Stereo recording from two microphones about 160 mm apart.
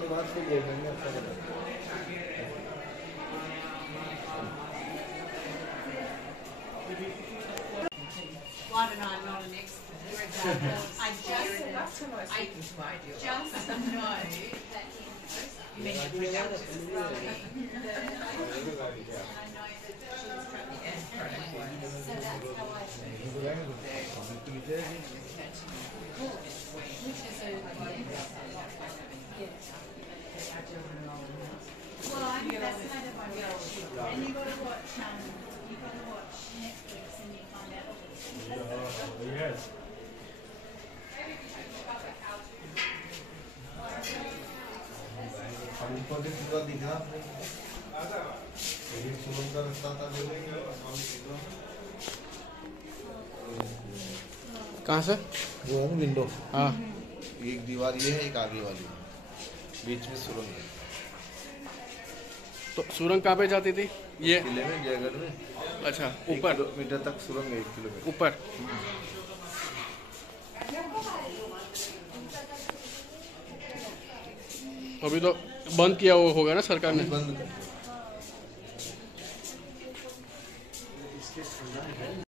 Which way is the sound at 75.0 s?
5° left (ahead or behind).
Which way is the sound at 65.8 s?
5° left (ahead or behind).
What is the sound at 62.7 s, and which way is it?
A man's voice, 5° right (ahead or behind).